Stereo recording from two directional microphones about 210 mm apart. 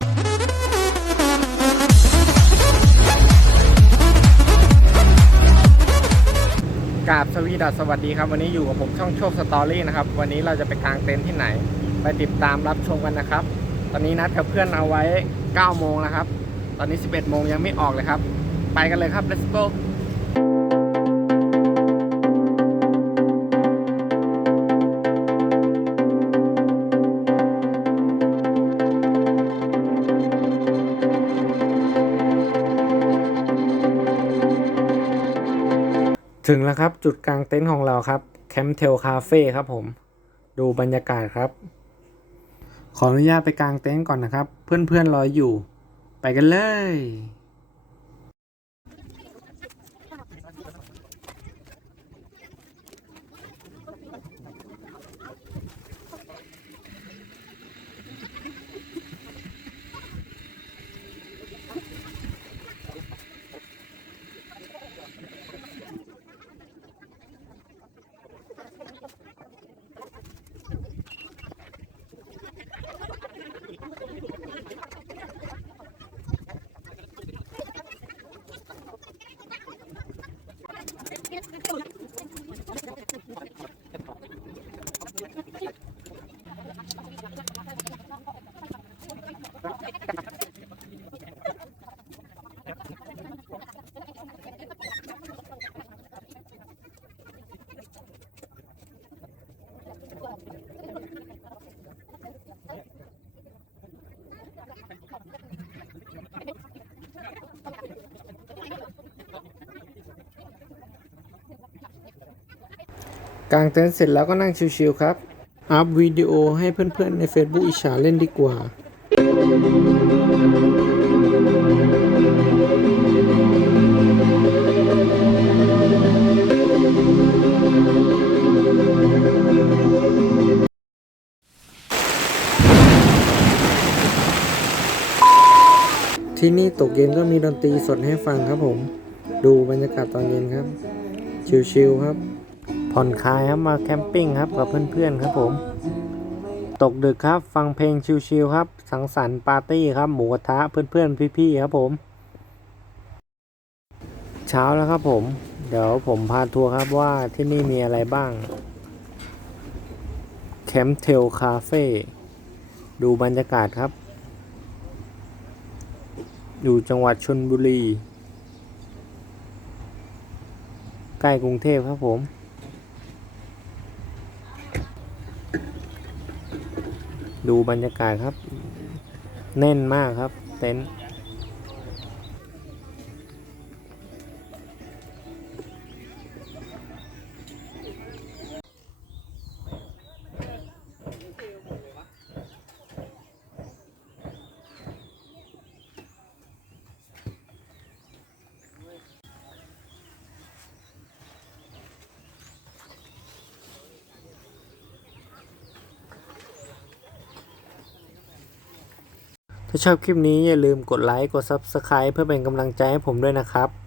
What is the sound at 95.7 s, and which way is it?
Bird, 30° left (ahead or behind).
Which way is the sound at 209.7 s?
20° left (ahead or behind).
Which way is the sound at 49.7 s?
10° right (ahead or behind).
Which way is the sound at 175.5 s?
50° right (ahead or behind).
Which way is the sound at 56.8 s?
45° right (ahead or behind).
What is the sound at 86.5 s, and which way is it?
Chicken, 30° left (ahead or behind).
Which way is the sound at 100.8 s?
30° left (ahead or behind).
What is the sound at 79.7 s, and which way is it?
Chicken, 15° left (ahead or behind).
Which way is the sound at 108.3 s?
30° left (ahead or behind).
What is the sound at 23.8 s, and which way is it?
Music, centre (ahead or behind).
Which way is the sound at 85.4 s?
Centre (ahead or behind).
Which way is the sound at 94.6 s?
25° left (ahead or behind).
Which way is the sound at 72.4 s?
35° right (ahead or behind).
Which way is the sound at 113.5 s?
15° left (ahead or behind).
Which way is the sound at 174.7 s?
50° right (ahead or behind).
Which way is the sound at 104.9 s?
45° left (ahead or behind).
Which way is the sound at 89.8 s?
40° left (ahead or behind).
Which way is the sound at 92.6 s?
30° left (ahead or behind).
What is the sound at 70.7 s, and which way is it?
Bird, 35° left (ahead or behind).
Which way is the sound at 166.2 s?
35° left (ahead or behind).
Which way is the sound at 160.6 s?
15° left (ahead or behind).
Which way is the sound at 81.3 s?
35° left (ahead or behind).